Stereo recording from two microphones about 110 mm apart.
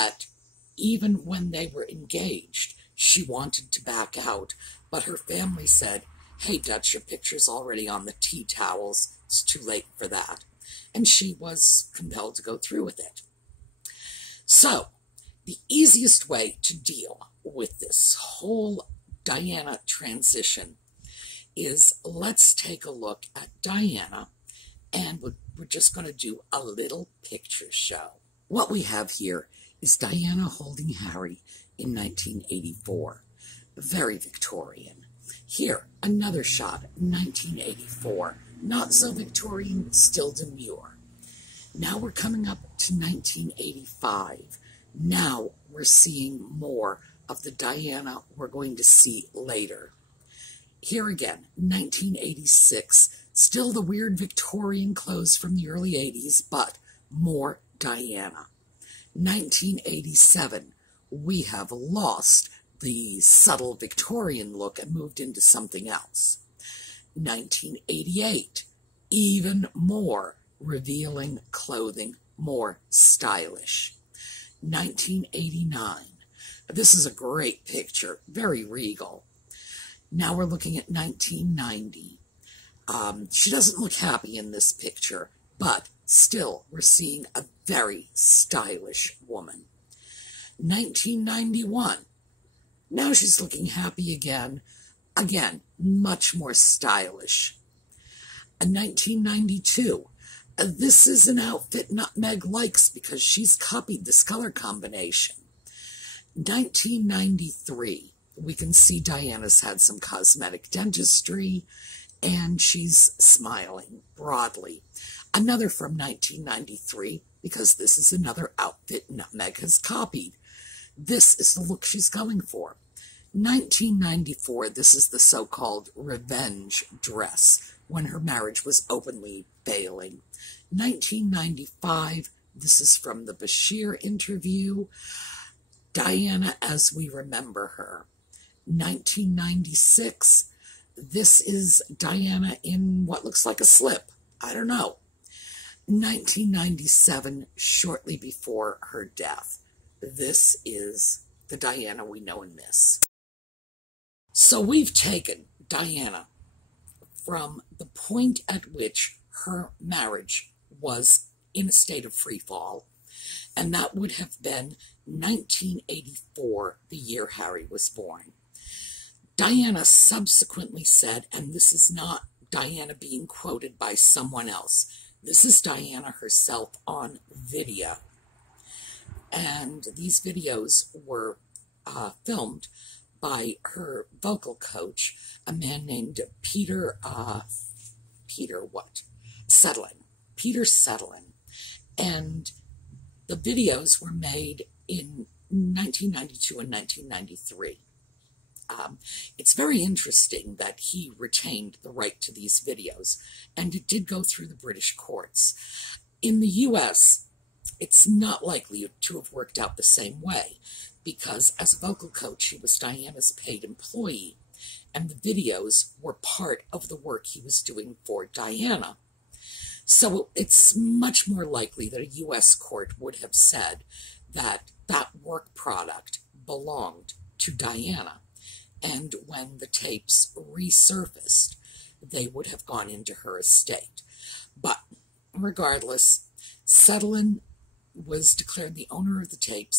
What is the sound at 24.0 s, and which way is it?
Speech, 50° left (ahead or behind).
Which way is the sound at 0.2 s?
55° left (ahead or behind).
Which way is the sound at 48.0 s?
30° left (ahead or behind).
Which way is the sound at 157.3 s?
50° left (ahead or behind).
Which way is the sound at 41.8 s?
35° left (ahead or behind).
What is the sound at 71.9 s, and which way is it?
Speech, 30° left (ahead or behind).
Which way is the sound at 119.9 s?
35° left (ahead or behind).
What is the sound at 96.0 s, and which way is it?
Speech, 30° left (ahead or behind).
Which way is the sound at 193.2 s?
50° left (ahead or behind).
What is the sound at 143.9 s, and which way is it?
Speech, 30° left (ahead or behind).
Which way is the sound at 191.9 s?
45° left (ahead or behind).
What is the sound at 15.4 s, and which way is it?
Speech, 45° left (ahead or behind).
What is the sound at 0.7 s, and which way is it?
Speech, 50° left (ahead or behind).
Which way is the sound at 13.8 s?
50° left (ahead or behind).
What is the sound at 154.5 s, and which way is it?
Speech, 50° left (ahead or behind).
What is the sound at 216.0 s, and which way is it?
Speech, 50° left (ahead or behind).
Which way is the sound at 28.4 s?
30° left (ahead or behind).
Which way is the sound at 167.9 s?
50° left (ahead or behind).